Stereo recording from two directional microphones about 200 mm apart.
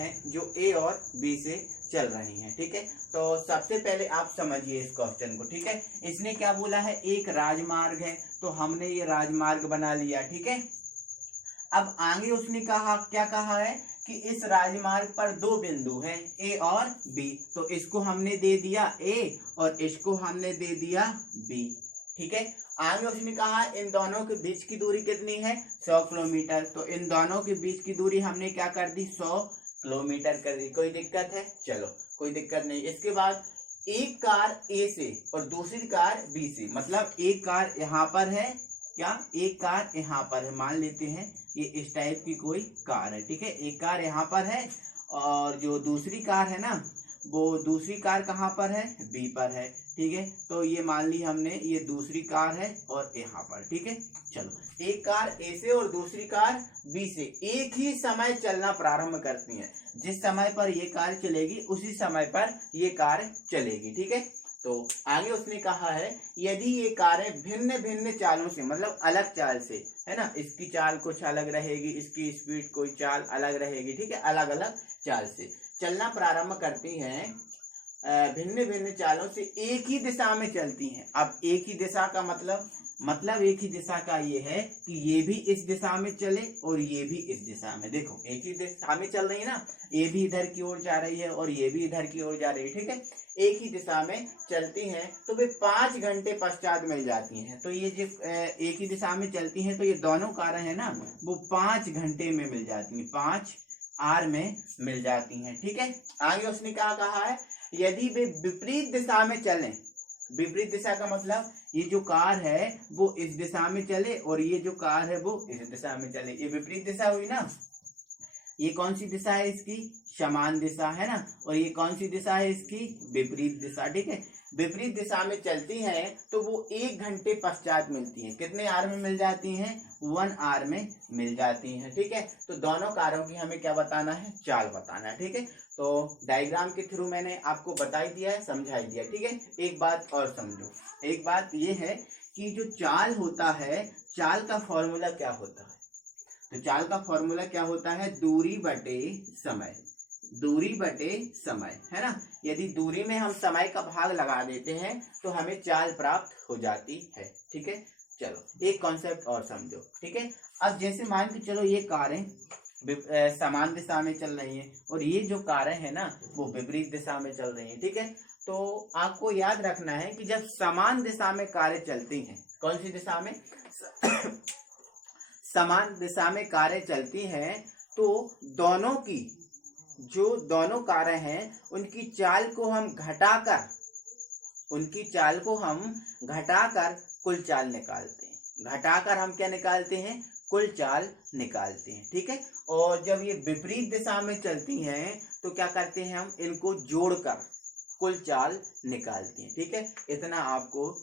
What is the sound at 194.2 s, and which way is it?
Speech, 10° left (ahead or behind).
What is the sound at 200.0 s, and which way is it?
Speech, 10° left (ahead or behind).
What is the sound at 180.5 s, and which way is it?
Speech, 15° left (ahead or behind).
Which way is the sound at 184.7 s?
15° left (ahead or behind).